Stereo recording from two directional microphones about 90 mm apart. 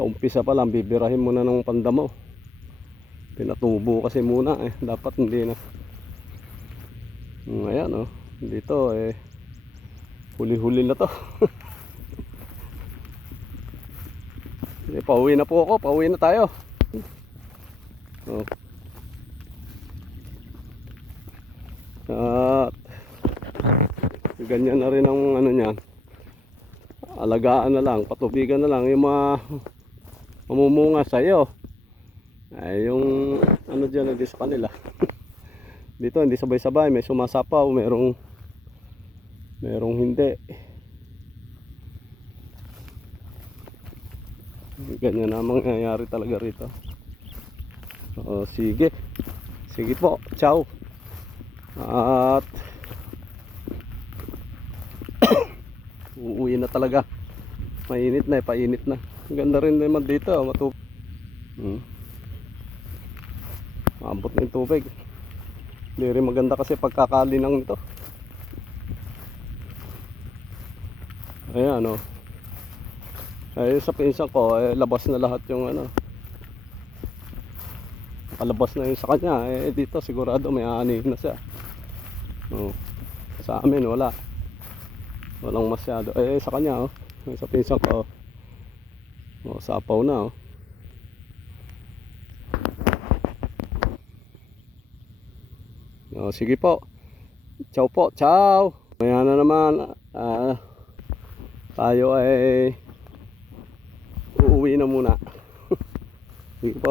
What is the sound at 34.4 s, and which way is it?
Speech, 25° right (ahead or behind).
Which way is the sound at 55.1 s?
30° right (ahead or behind).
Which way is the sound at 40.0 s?
30° right (ahead or behind).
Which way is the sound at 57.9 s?
15° right (ahead or behind).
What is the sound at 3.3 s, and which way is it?
Speech, centre (ahead or behind).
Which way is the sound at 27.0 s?
Centre (ahead or behind).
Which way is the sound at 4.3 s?
25° right (ahead or behind).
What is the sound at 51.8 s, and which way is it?
Speech, 30° right (ahead or behind).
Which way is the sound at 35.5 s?
15° right (ahead or behind).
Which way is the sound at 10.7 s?
25° right (ahead or behind).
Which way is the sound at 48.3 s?
30° right (ahead or behind).